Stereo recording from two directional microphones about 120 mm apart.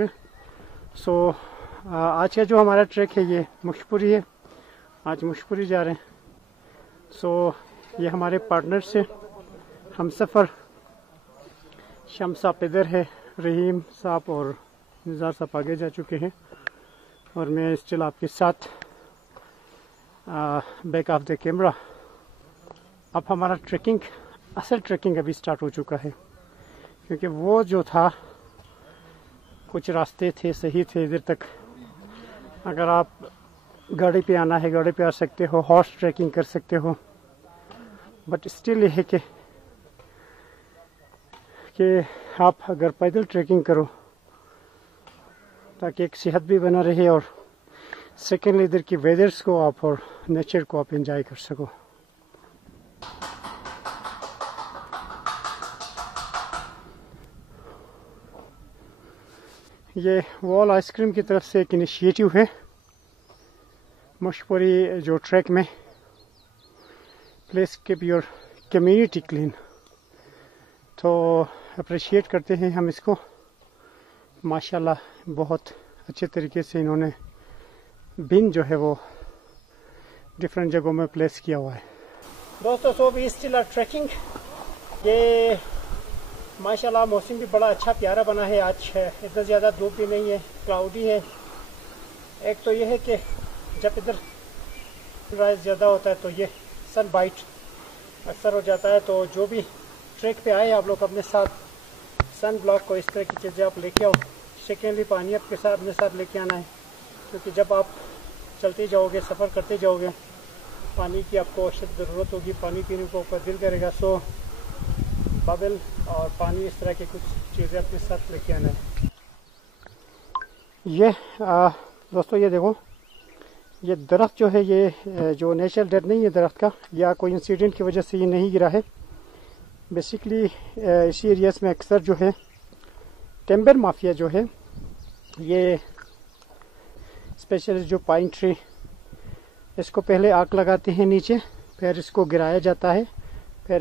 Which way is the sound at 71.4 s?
30° left (ahead or behind).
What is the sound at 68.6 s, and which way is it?
Speech, 35° left (ahead or behind).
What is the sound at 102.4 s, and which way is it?
Speech, 30° left (ahead or behind).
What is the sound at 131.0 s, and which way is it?
Speech, 30° left (ahead or behind).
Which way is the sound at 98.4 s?
35° left (ahead or behind).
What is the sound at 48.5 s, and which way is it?
Speech, 5° left (ahead or behind).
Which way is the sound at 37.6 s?
20° left (ahead or behind).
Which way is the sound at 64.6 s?
30° left (ahead or behind).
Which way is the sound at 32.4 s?
15° left (ahead or behind).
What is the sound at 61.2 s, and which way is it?
Speech, 30° left (ahead or behind).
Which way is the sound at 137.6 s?
35° left (ahead or behind).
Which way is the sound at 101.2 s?
20° left (ahead or behind).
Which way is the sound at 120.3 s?
15° left (ahead or behind).